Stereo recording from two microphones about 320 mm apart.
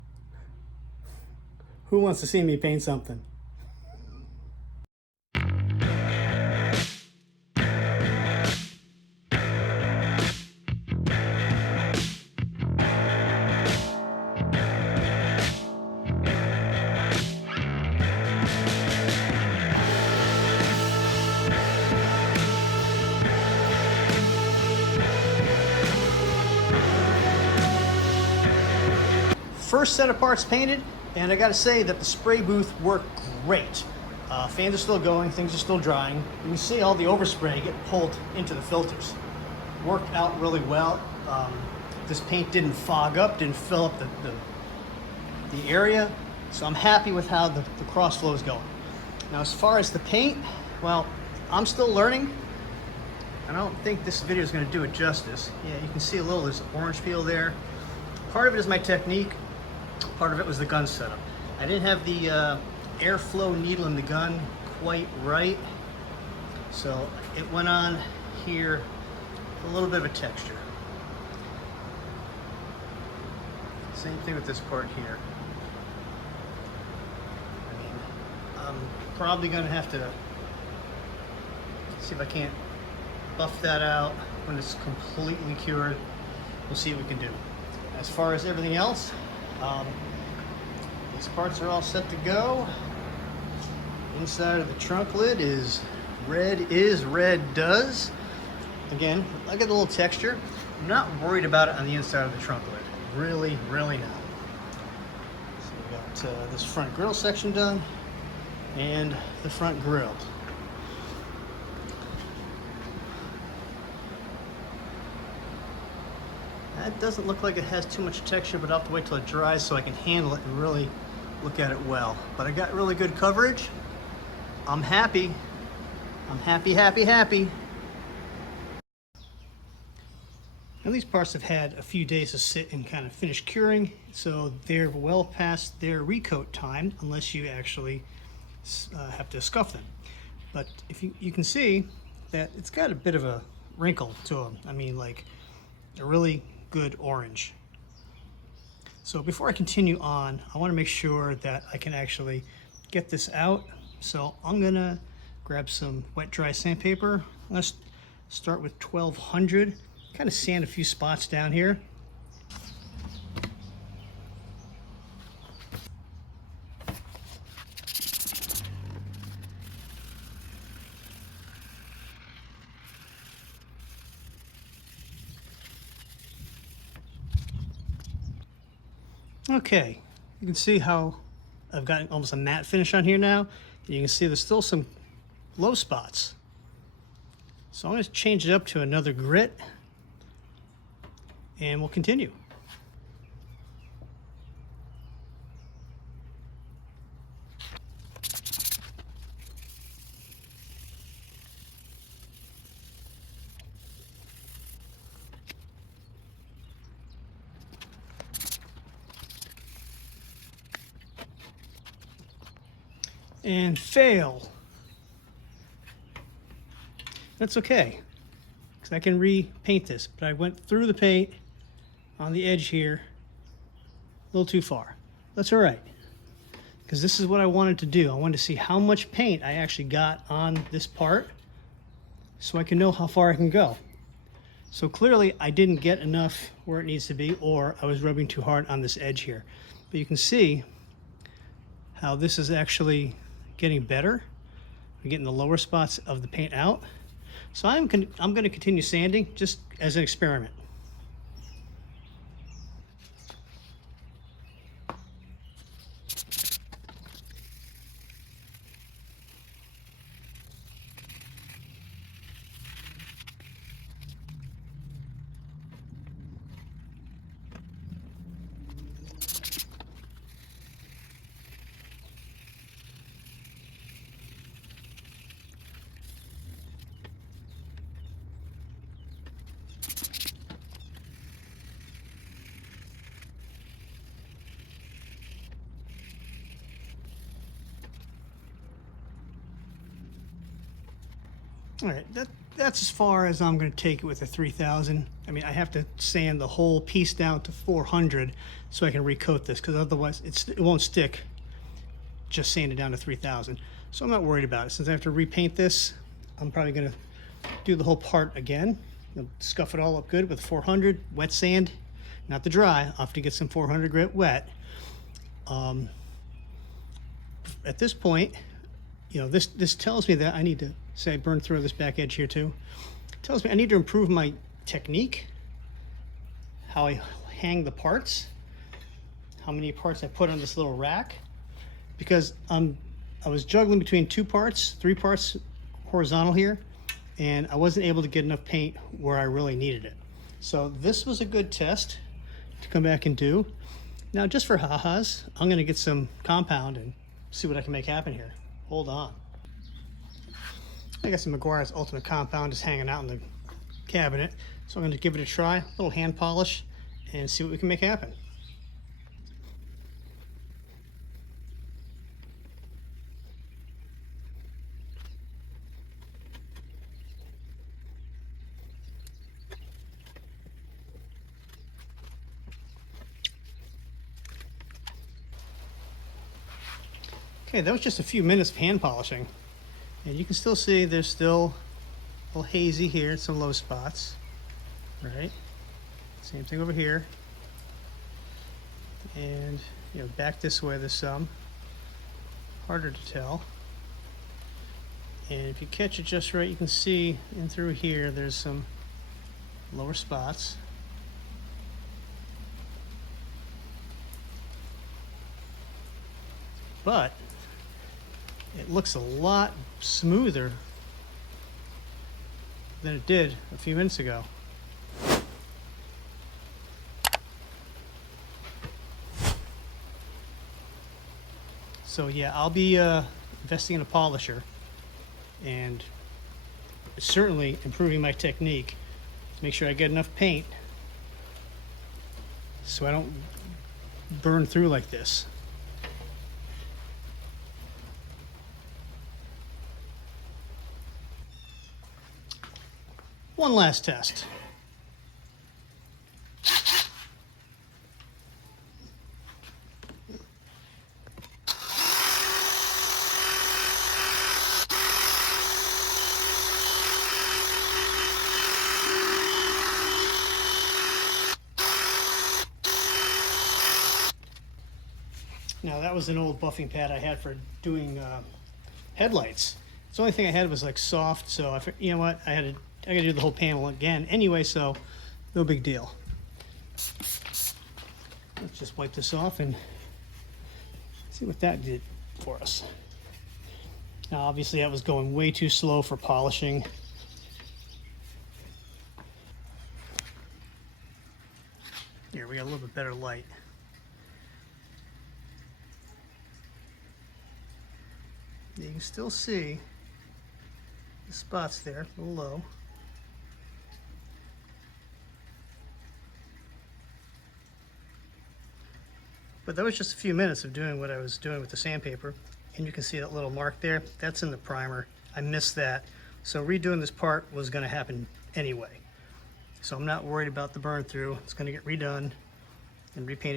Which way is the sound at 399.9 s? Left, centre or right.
Centre.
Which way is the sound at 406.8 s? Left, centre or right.
Centre.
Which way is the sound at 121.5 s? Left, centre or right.
Centre.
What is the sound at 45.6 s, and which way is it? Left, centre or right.
Speech, centre.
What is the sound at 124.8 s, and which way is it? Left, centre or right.
Speech, centre.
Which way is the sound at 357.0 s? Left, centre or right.
Centre.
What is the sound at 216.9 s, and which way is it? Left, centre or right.
Cutlery, centre.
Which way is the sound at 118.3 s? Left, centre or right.
Centre.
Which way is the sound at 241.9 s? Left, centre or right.
Left.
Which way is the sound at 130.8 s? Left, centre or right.
Left.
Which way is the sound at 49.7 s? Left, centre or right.
Centre.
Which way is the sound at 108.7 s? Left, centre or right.
Centre.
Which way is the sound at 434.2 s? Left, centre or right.
Centre.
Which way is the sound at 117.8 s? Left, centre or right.
Left.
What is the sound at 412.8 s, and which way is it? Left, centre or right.
Speech, centre.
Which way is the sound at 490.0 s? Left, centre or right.
Left.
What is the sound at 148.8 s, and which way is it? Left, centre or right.
Speech, centre.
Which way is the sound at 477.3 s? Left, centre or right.
Left.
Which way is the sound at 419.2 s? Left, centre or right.
Centre.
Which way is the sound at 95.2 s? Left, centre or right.
Centre.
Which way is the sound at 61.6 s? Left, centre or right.
Centre.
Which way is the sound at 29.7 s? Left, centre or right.
Centre.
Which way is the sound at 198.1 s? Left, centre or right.
Centre.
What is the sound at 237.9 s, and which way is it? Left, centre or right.
Speech, left.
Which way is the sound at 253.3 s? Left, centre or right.
Left.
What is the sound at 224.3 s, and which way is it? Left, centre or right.
Speech, centre.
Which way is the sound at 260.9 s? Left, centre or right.
Centre.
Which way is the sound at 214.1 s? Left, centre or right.
Centre.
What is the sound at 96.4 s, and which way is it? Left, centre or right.
Speech, centre.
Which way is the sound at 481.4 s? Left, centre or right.
Centre.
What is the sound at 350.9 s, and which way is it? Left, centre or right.
Speech, centre.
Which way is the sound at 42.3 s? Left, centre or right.
Centre.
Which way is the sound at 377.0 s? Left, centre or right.
Centre.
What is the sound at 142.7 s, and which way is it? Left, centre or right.
Speech, centre.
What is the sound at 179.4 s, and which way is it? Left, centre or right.
Speech, centre.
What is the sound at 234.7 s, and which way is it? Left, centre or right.
Speech, left.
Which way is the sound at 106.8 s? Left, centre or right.
Centre.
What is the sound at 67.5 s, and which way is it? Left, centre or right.
Speech, centre.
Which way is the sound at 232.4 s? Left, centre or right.
Left.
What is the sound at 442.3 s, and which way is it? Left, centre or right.
Squish, centre.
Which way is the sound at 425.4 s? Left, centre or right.
Centre.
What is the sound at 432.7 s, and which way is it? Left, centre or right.
Speech, centre.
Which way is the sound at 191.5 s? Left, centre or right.
Centre.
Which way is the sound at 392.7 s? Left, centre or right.
Centre.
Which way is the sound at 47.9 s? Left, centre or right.
Centre.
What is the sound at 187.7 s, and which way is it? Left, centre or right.
Speech, centre.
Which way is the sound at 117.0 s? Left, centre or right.
Centre.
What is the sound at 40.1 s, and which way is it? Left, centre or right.
Speech, centre.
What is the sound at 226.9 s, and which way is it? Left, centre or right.
Speech, left.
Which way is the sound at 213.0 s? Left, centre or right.
Centre.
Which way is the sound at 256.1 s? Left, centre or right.
Centre.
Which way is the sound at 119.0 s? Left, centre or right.
Centre.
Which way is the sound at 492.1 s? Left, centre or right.
Centre.